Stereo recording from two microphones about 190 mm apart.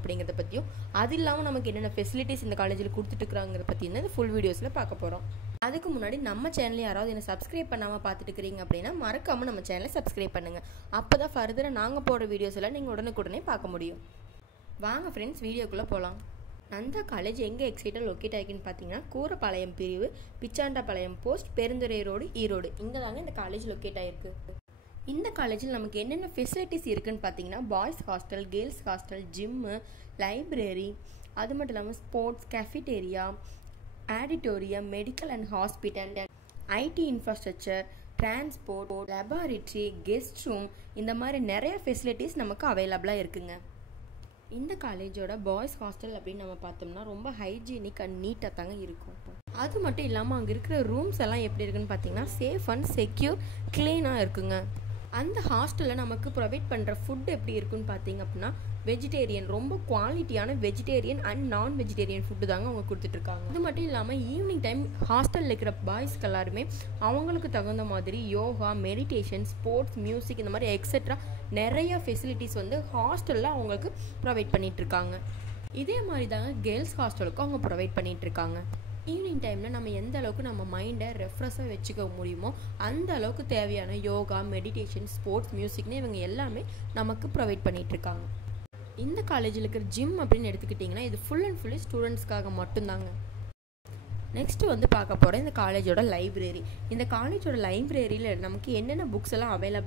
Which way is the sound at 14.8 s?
60° right (ahead or behind).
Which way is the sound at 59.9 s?
55° right (ahead or behind).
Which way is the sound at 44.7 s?
55° right (ahead or behind).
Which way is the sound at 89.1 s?
60° right (ahead or behind).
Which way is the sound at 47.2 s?
50° right (ahead or behind).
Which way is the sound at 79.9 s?
60° right (ahead or behind).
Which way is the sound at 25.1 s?
55° right (ahead or behind).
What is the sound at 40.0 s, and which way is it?
A woman's voice, 50° right (ahead or behind).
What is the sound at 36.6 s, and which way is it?
A woman's voice, 55° right (ahead or behind).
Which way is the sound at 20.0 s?
45° right (ahead or behind).